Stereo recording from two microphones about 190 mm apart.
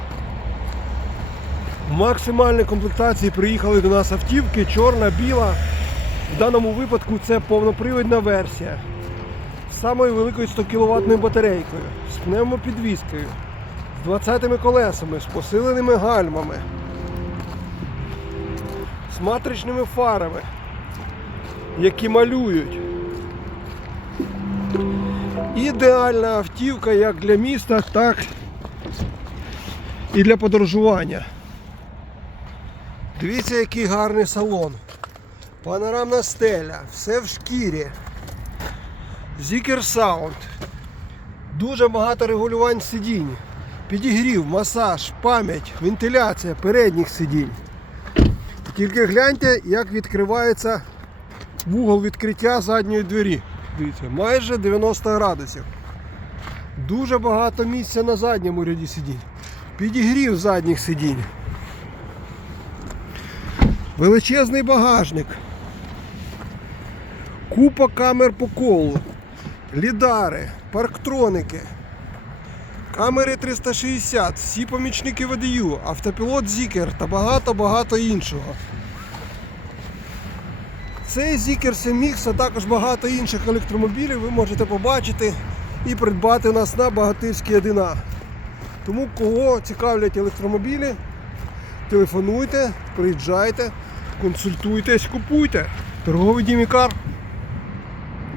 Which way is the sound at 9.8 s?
10° left (ahead or behind).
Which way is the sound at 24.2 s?
10° right (ahead or behind).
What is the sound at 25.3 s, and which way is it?
Speech, 5° left (ahead or behind).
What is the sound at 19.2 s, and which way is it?
Speech, 5° left (ahead or behind).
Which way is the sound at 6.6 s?
10° left (ahead or behind).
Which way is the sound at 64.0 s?
20° left (ahead or behind).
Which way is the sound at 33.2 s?
Centre (ahead or behind).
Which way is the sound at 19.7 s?
5° left (ahead or behind).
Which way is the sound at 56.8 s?
Centre (ahead or behind).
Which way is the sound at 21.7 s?
10° left (ahead or behind).